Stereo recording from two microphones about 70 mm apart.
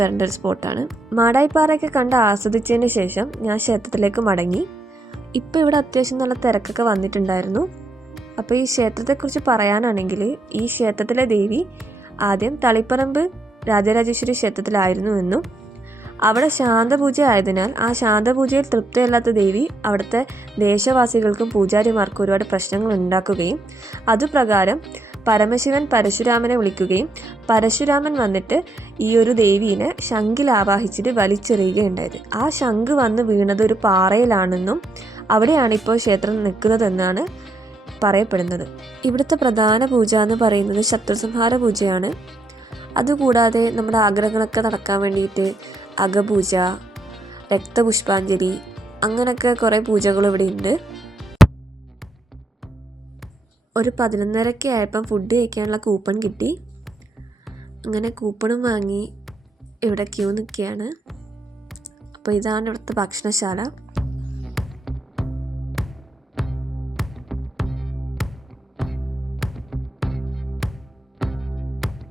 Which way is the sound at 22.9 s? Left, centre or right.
Right.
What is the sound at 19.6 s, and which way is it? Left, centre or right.
A woman's voice, right.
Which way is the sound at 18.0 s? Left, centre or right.
Right.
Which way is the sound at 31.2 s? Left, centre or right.
Right.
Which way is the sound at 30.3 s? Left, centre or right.
Right.